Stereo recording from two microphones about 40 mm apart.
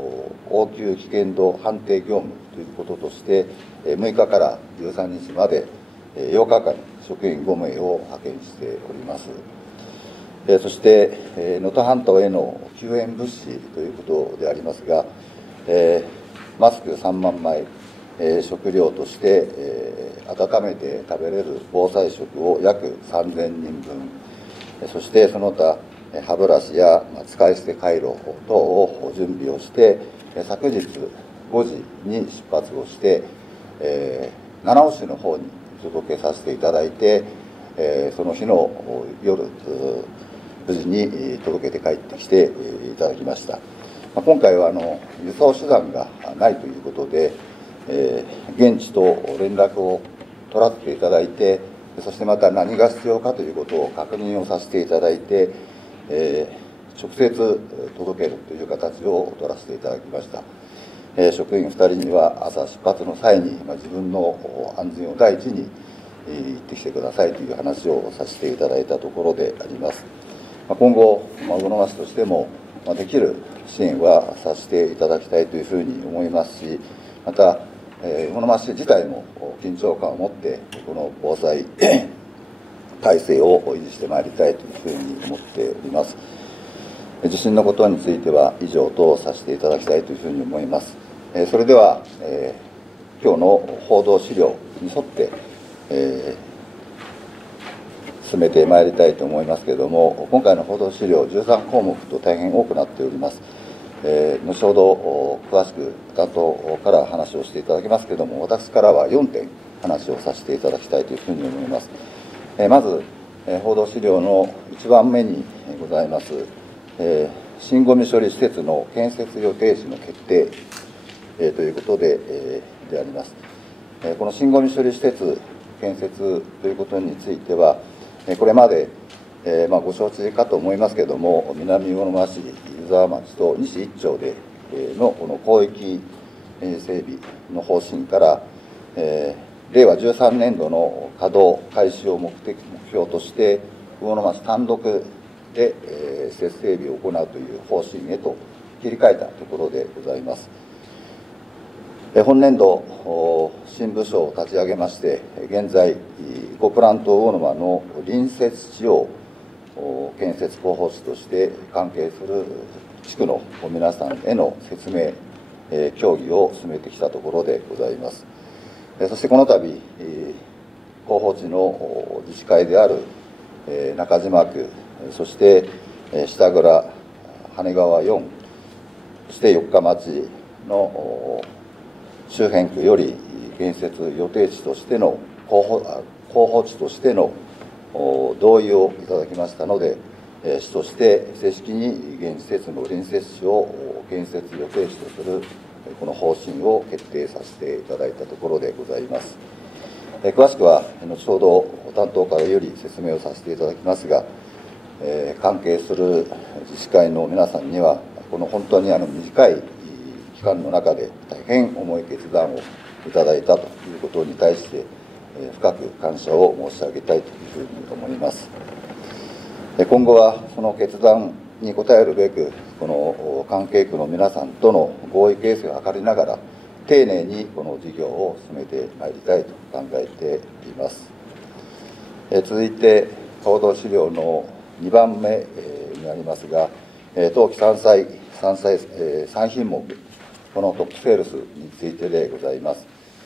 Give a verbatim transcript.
応急危険度判定業務ということとして、むいかからじゅうさんにちまでようかかん、職員ごめいを派遣しております。そして、能登半島への救援物資ということでありますが、マスクさんまんまい、食料として温めて食べれる防災食を約さんぜんにんぶん、そしてその他、歯ブラシや使い捨てカイロ等を準備をして、昨日ごじに出発をして、七尾市の方に届けさせていただいて、その日の夜、無事に届けて帰ってきていただきました。今回はあの輸送手段がないということで、現地と連絡を取らせていただいて、そしてまた何が必要かということを確認をさせていただいて、直接届けるという形を取らせていただきました。職員ふたりには朝出発の際に自分の安全を第一に行ってきてくださいという話をさせていただいたところであります。今後、魚沼市としてもできる支援はさせていただきたいというふうに思いますし、また、魚沼市自体も緊張感を持って、この防災体制を維持してまいりたいというふうに思っております。地震のことについては以上とさせていただきたいというふうに思います。それでは、えー、今日の報道資料に沿って、えー、進めてまいりたいと思いますけれども、今回の報道資料じゅうさんこうもくと大変多くなっております。えー、後ほど詳しく担当から話をしていただきますけれども、私からはよんてん話をさせていただきたいというふうに思います。えー、まず、えー、報道資料のいちばんめにございます、えー、新ごみ処理施設の建設予定地の決定、えー、ということで、えー、であります。えー、この新ごみ処理施設建設ということについては、えー、これまで、えーまあ、ご承知かと思いますけれども、南魚沼市、湯沢町と西一町でのこの広域整備の方針から、えー、れいわじゅうさんねんどの稼働開始を目的目標として、魚沼市単独で、えー、施設整備を行うという方針へと切り替えたところでございます。えー、本年度、新部署を立ち上げまして、現在、イコプラント魚沼の隣接地を建設広報地として関係する地区の皆さんへの説明、えー、協議を進めてきたところでございます。えー、そしてこの度、えー、広報地の自治会である、えー、中島区、そして、えー、下倉、羽川よん、そして四日町の周辺区より建設予定地としての広報、広報地としての同意をいただきましたので、市として正式に現施設の隣接地を建設予定地とするこの方針を決定させていただいたところでございます。詳しくは後ほど担当からより説明をさせていただきますが、関係する自治会の皆さんには、この本当にあの短い期間の中で大変重い決断をいただいたということに対して、深く感謝を申し上げたいというふうに思います。今後はその決断に応えるべく、この関係区の皆さんとの合意形成を図りながら、丁寧にこの事業を進めてまいりたいと考えています。続いて、報道資料のにばんめになりますが、当期山菜、山菜さんひんもく、このトップセールスについてでございます。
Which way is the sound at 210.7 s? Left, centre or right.
Left.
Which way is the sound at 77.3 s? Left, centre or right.
Left.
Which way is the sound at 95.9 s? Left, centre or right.
Centre.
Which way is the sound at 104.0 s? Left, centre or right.
Left.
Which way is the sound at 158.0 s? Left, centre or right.
Left.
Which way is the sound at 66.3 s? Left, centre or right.
Left.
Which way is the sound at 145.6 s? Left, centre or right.
Centre.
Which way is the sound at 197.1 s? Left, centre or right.
Centre.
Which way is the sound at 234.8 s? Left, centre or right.
Left.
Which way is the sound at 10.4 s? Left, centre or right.
Left.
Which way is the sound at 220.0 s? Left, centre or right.
Left.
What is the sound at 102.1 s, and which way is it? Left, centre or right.
Speech, left.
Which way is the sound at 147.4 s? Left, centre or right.
Left.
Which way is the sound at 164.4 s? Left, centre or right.
Left.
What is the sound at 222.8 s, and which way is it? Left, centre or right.
Speech, centre.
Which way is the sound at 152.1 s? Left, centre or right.
Left.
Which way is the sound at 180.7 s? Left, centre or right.
Centre.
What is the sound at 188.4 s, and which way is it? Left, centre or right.
Speech, left.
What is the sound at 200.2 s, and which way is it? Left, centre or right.
Speech, left.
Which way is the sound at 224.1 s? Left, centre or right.
Left.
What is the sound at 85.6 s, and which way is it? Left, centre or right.
Speech, left.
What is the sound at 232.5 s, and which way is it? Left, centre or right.
Speech, left.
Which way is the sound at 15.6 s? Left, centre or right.
Left.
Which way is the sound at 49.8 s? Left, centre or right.
Left.